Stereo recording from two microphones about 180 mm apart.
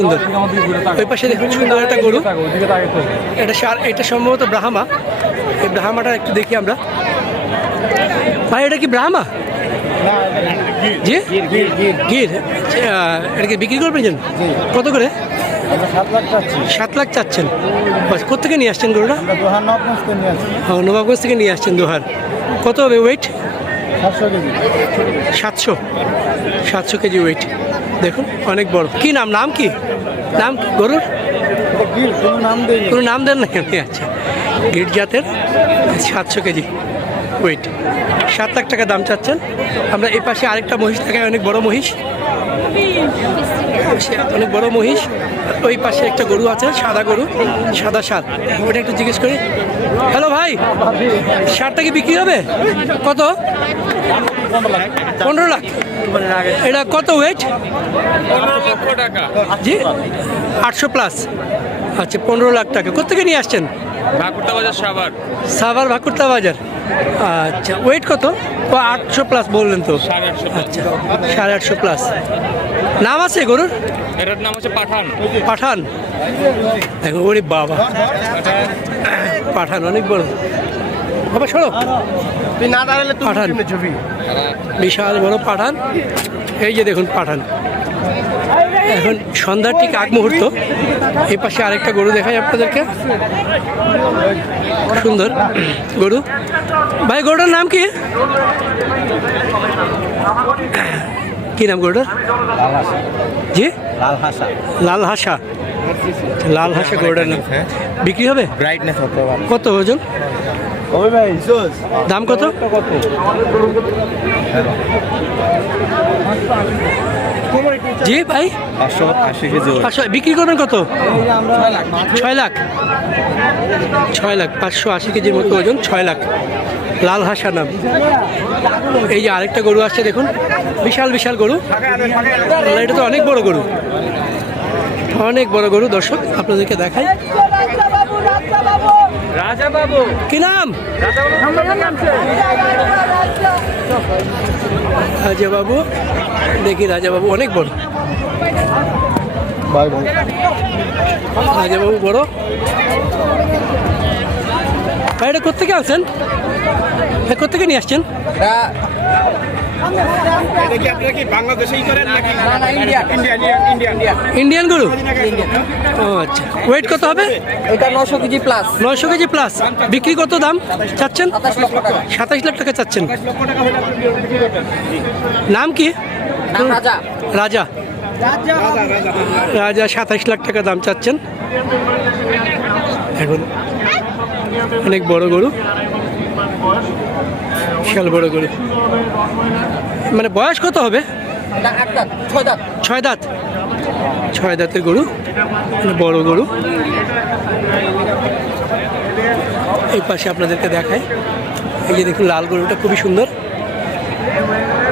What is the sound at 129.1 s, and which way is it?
Speech, centre (ahead or behind).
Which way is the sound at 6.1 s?
10° left (ahead or behind).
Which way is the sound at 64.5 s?
35° left (ahead or behind).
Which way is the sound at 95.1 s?
5° left (ahead or behind).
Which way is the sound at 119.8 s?
5° left (ahead or behind).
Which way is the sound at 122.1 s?
Centre (ahead or behind).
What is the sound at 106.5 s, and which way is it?
Speech, 10° left (ahead or behind).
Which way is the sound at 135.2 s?
5° left (ahead or behind).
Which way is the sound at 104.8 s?
5° left (ahead or behind).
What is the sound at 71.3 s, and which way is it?
Speech, 5° left (ahead or behind).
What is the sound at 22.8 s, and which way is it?
Speech, 5° left (ahead or behind).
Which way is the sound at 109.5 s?
20° left (ahead or behind).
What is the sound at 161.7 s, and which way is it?
Speech, 65° left (ahead or behind).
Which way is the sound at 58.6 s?
75° left (ahead or behind).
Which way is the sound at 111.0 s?
30° left (ahead or behind).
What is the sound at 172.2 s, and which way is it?
Speech, centre (ahead or behind).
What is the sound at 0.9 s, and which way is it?
Speech, 5° left (ahead or behind).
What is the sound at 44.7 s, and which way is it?
Speech, centre (ahead or behind).